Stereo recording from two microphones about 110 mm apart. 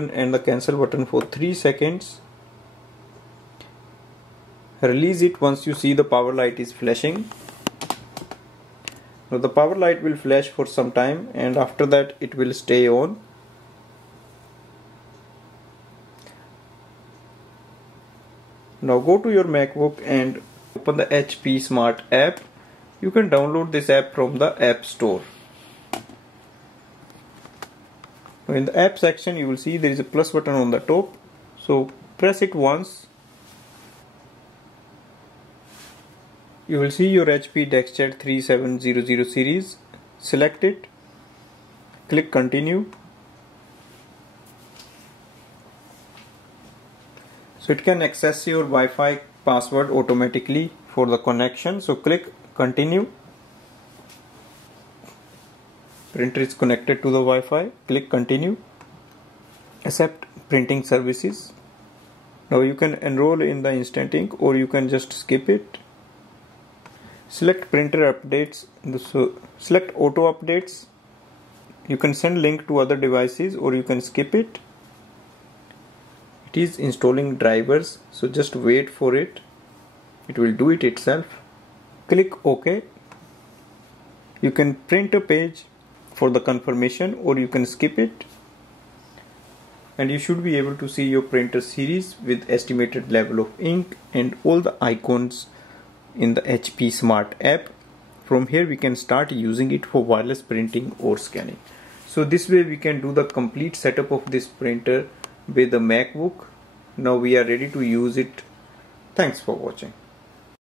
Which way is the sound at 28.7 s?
35° left (ahead or behind).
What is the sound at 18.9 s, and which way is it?
Speech, 25° left (ahead or behind).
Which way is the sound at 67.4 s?
40° left (ahead or behind).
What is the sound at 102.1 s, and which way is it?
Speech, 30° left (ahead or behind).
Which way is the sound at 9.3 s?
25° left (ahead or behind).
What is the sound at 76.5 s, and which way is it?
Speech, 35° left (ahead or behind).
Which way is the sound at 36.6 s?
35° left (ahead or behind).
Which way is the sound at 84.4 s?
40° left (ahead or behind).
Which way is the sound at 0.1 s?
35° left (ahead or behind).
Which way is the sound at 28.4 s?
20° left (ahead or behind).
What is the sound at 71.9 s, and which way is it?
Speech, 30° left (ahead or behind).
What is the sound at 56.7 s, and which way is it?
Speech, 45° left (ahead or behind).